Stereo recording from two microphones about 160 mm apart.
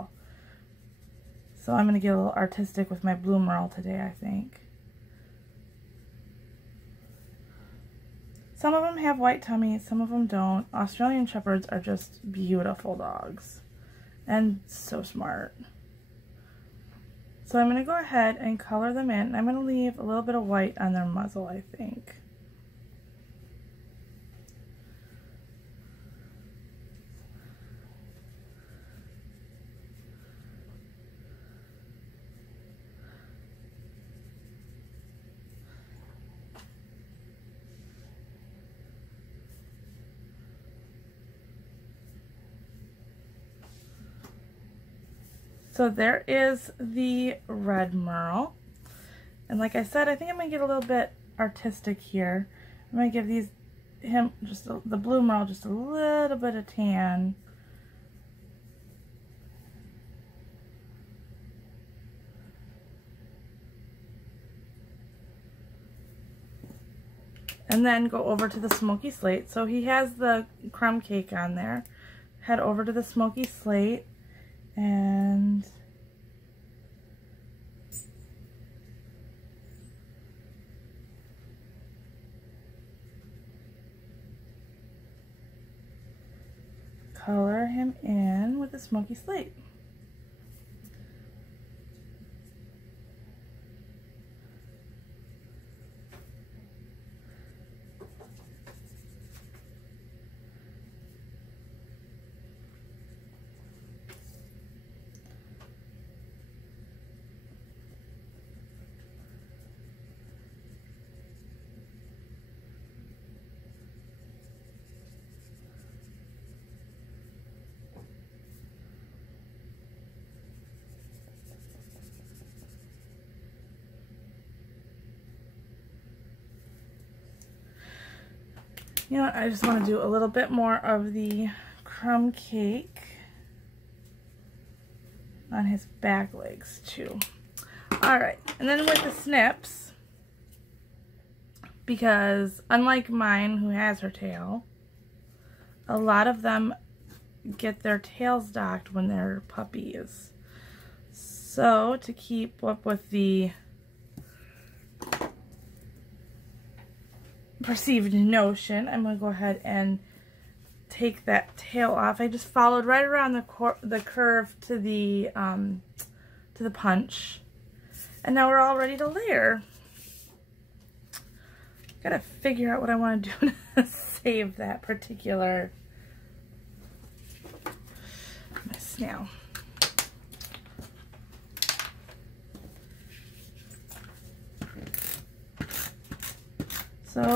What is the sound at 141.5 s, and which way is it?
Speech, 5° right (ahead or behind).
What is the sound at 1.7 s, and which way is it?
A woman's voice, 15° right (ahead or behind).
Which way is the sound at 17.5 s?
15° right (ahead or behind).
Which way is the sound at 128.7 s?
10° right (ahead or behind).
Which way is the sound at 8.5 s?
20° right (ahead or behind).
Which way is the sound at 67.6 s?
Centre (ahead or behind).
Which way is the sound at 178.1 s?
5° left (ahead or behind).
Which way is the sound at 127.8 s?
5° right (ahead or behind).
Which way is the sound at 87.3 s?
15° right (ahead or behind).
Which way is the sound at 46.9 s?
Centre (ahead or behind).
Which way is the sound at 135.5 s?
15° right (ahead or behind).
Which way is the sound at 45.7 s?
10° right (ahead or behind).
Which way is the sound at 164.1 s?
15° right (ahead or behind).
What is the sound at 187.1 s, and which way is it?
Shuffling cards, 10° right (ahead or behind).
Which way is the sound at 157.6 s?
20° left (ahead or behind).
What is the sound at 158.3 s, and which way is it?
Speech, 15° right (ahead or behind).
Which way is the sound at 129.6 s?
20° right (ahead or behind).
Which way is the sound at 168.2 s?
20° right (ahead or behind).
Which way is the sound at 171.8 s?
5° right (ahead or behind).